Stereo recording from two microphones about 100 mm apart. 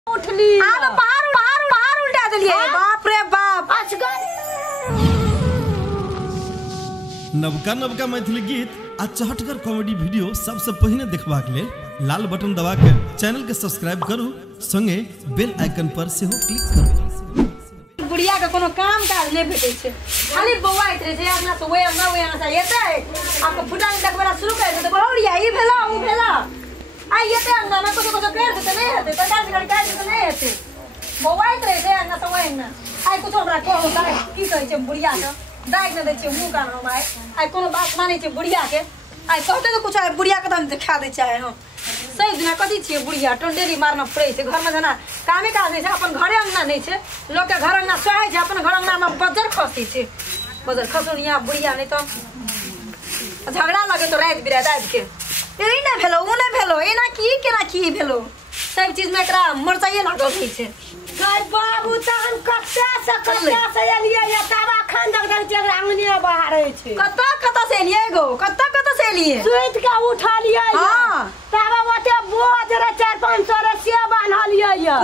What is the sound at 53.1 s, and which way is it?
A woman's voice, 15° right (ahead or behind).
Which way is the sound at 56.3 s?
5° right (ahead or behind).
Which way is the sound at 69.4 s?
10° left (ahead or behind).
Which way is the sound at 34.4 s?
20° right (ahead or behind).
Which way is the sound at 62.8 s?
25° left (ahead or behind).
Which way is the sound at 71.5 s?
10° left (ahead or behind).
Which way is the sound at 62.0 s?
35° left (ahead or behind).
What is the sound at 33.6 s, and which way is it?
Speech, 45° left (ahead or behind).